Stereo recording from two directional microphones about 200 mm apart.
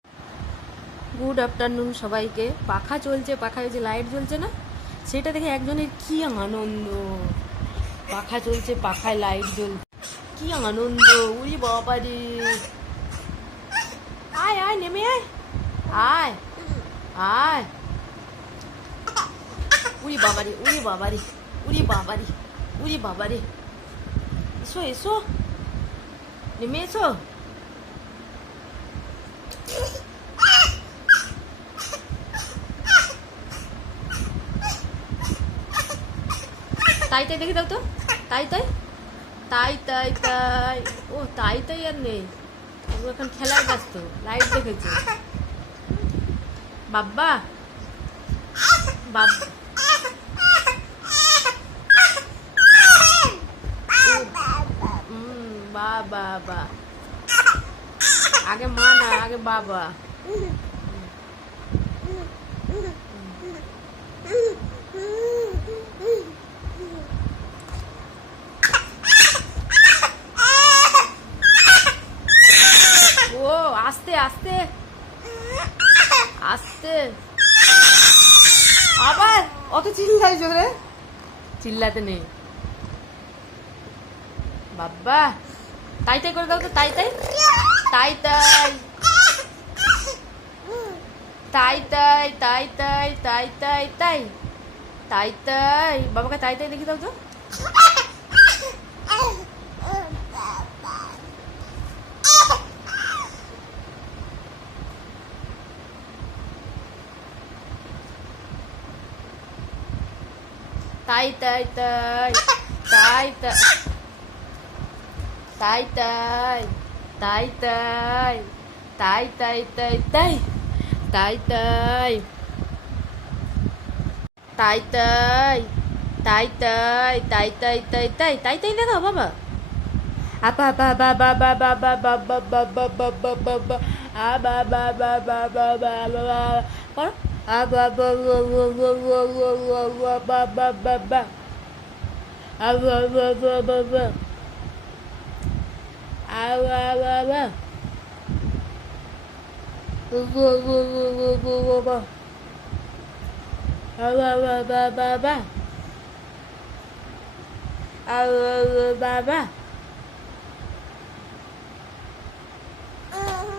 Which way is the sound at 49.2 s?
15° right (ahead or behind).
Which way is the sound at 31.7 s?
15° right (ahead or behind).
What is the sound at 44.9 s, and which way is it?
Speech, 15° right (ahead or behind).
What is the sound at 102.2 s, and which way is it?
Crow, 20° right (ahead or behind).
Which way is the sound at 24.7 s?
10° left (ahead or behind).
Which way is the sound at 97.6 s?
20° right (ahead or behind).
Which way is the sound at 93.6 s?
10° left (ahead or behind).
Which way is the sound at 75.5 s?
10° right (ahead or behind).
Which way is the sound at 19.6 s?
20° right (ahead or behind).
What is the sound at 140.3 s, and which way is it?
Speech, centre (ahead or behind).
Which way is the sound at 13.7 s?
20° right (ahead or behind).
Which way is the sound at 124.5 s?
5° left (ahead or behind).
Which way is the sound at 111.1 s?
10° left (ahead or behind).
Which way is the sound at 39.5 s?
5° left (ahead or behind).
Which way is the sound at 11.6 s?
15° left (ahead or behind).